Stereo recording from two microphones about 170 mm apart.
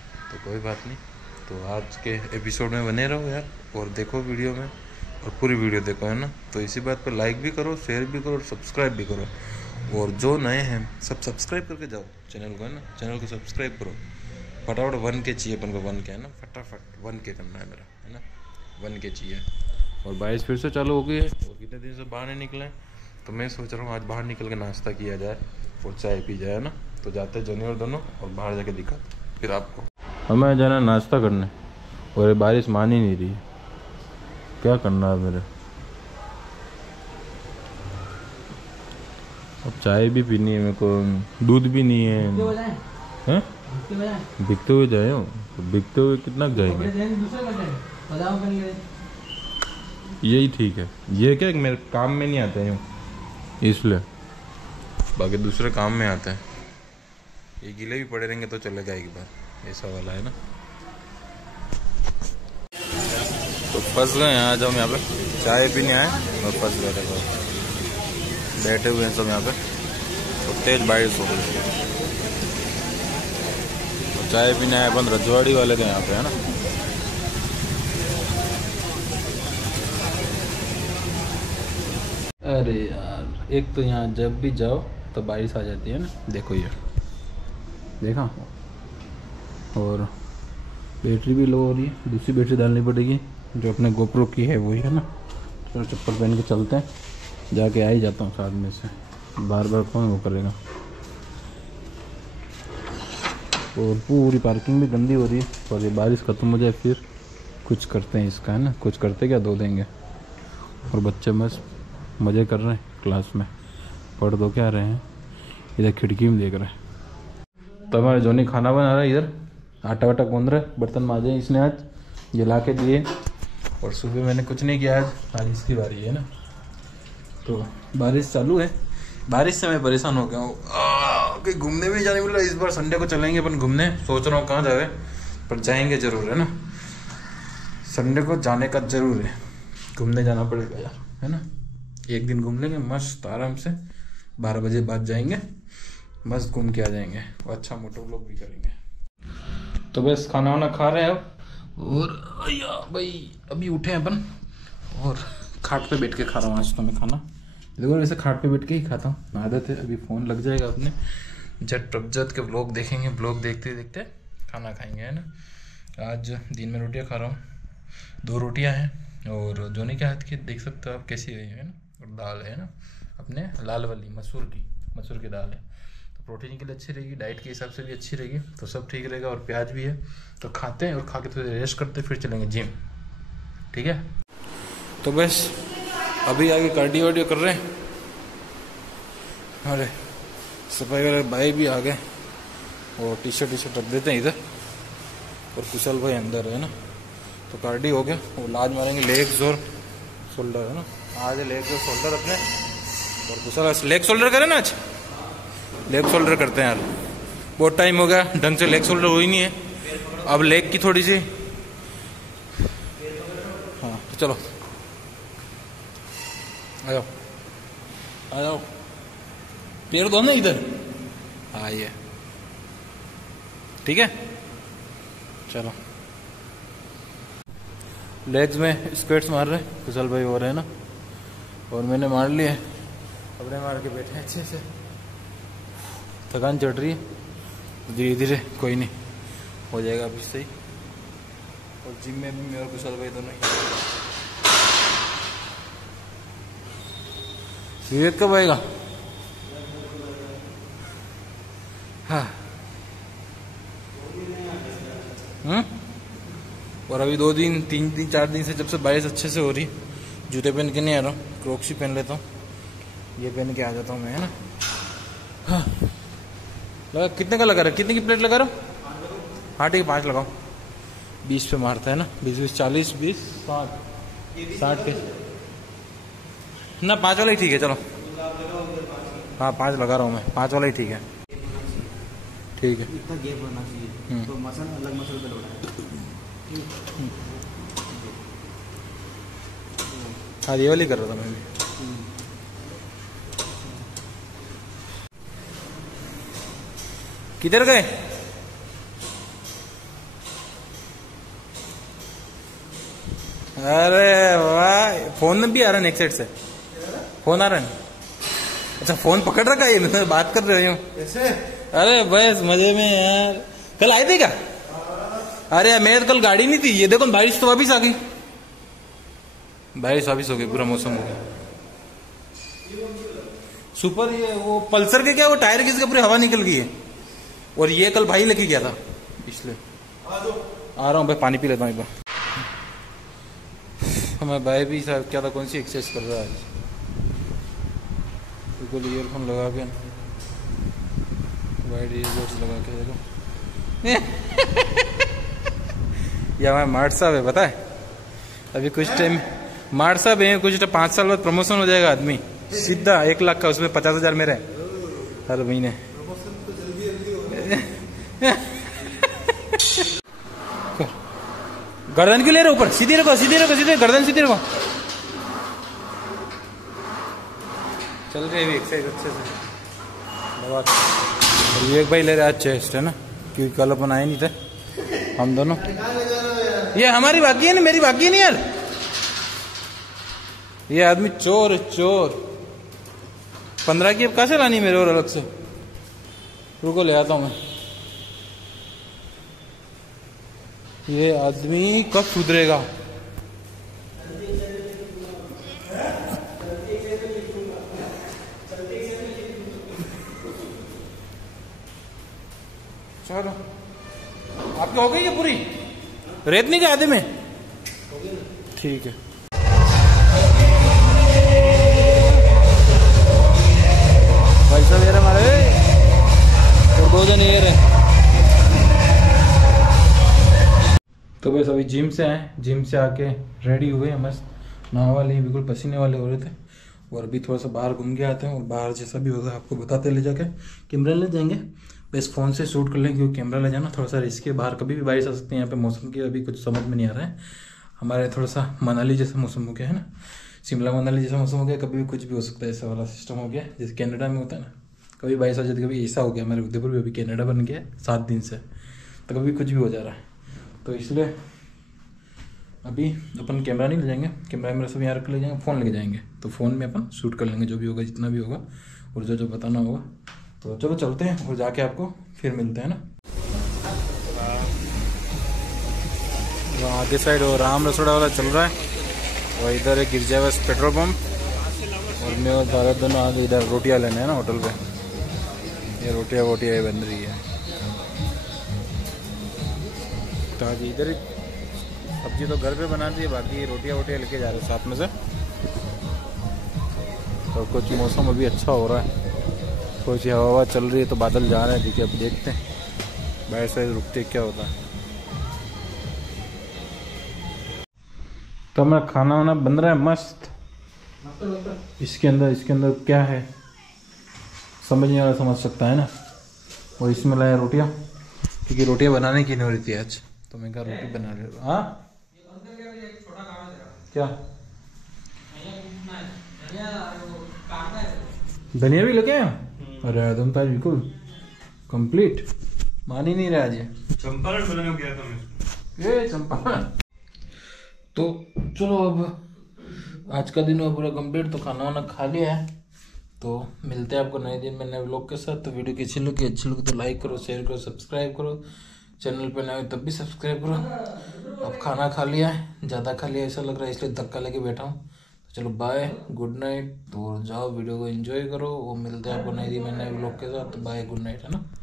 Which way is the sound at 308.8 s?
15° left (ahead or behind).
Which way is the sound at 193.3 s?
25° left (ahead or behind).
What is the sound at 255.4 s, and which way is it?
A man's voice, 10° left (ahead or behind).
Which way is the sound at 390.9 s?
30° left (ahead or behind).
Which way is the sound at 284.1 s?
5° left (ahead or behind).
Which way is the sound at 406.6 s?
15° right (ahead or behind).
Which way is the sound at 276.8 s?
35° left (ahead or behind).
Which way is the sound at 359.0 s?
10° left (ahead or behind).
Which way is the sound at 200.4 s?
40° right (ahead or behind).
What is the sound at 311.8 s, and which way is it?
A man's voice, 30° left (ahead or behind).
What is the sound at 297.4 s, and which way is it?
Speech, 10° left (ahead or behind).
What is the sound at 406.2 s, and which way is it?
A man's voice, centre (ahead or behind).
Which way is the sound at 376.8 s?
10° left (ahead or behind).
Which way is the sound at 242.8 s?
5° left (ahead or behind).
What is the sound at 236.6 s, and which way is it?
A man's voice, 5° right (ahead or behind).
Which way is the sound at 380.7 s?
10° left (ahead or behind).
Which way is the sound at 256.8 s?
5° left (ahead or behind).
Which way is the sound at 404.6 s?
15° left (ahead or behind).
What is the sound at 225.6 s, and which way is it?
Speech, 10° left (ahead or behind).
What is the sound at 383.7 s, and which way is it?
A man's voice, 10° left (ahead or behind).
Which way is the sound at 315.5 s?
20° left (ahead or behind).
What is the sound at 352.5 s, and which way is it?
A man's voice, 20° left (ahead or behind).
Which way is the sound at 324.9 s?
15° left (ahead or behind).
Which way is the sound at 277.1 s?
15° left (ahead or behind).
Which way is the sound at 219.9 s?
30° left (ahead or behind).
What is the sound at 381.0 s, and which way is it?
A man's voice, 30° left (ahead or behind).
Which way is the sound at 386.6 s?
35° left (ahead or behind).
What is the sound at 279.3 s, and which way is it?
A man's voice, 10° left (ahead or behind).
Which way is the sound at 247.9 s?
15° left (ahead or behind).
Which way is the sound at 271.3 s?
30° left (ahead or behind).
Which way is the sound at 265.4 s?
25° left (ahead or behind).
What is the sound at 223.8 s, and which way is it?
Speech, 10° left (ahead or behind).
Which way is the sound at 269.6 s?
20° left (ahead or behind).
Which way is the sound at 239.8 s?
5° left (ahead or behind).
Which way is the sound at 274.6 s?
45° left (ahead or behind).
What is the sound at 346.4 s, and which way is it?
A man's voice, 10° left (ahead or behind).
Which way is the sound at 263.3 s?
15° left (ahead or behind).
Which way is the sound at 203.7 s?
Centre (ahead or behind).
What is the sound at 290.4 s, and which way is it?
A man's voice, 20° left (ahead or behind).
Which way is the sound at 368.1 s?
Centre (ahead or behind).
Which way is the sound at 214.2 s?
30° left (ahead or behind).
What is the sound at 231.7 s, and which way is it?
A man's voice, centre (ahead or behind).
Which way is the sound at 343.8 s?
Centre (ahead or behind).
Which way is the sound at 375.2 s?
10° left (ahead or behind).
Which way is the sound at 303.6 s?
15° left (ahead or behind).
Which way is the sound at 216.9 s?
15° left (ahead or behind).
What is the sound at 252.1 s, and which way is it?
A man's voice, centre (ahead or behind).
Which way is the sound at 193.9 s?
5° left (ahead or behind).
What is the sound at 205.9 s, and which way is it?
A man's voice, 5° left (ahead or behind).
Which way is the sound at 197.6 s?
20° left (ahead or behind).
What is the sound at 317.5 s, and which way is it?
A man's voice, 20° left (ahead or behind).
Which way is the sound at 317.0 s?
35° left (ahead or behind).